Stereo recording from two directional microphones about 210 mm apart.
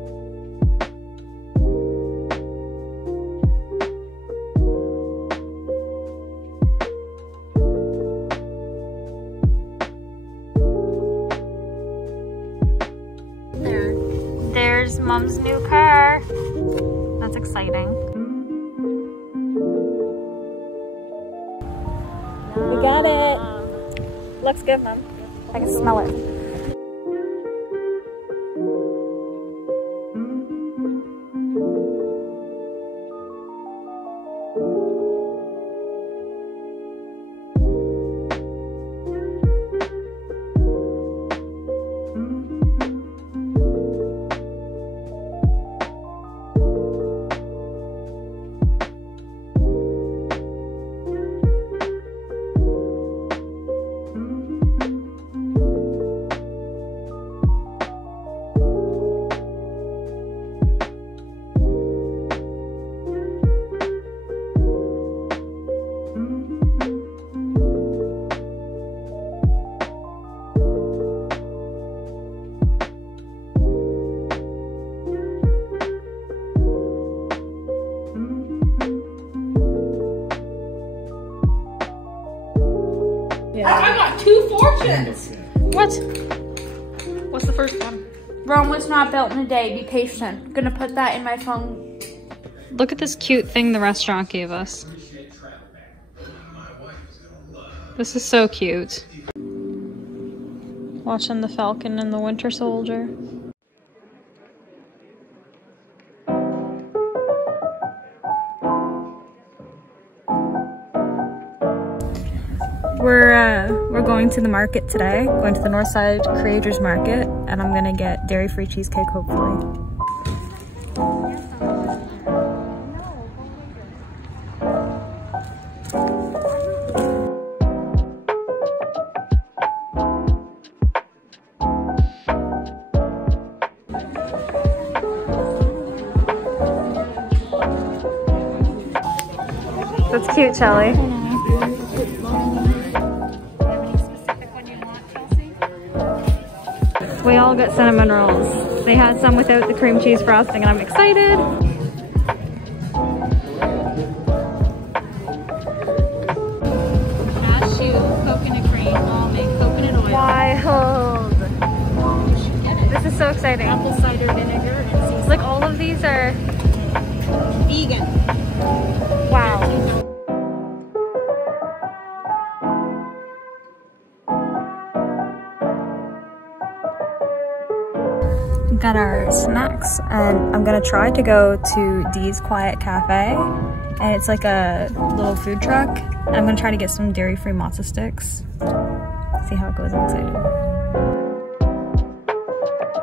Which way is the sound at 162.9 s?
Centre (ahead or behind).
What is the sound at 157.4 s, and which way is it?
Music, 25° left (ahead or behind).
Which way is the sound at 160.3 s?
5° right (ahead or behind).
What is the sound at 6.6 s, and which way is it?
Music, centre (ahead or behind).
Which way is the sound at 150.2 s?
5° right (ahead or behind).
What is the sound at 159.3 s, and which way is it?
Music, 25° left (ahead or behind).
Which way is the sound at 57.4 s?
Centre (ahead or behind).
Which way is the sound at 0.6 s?
Centre (ahead or behind).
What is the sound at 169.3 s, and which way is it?
Music, 5° right (ahead or behind).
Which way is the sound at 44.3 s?
Centre (ahead or behind).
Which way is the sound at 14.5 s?
5° left (ahead or behind).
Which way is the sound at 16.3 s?
10° right (ahead or behind).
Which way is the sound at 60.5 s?
Centre (ahead or behind).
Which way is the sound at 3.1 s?
Centre (ahead or behind).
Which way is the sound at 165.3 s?
5° right (ahead or behind).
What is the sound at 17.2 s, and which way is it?
Music, 10° left (ahead or behind).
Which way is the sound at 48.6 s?
Centre (ahead or behind).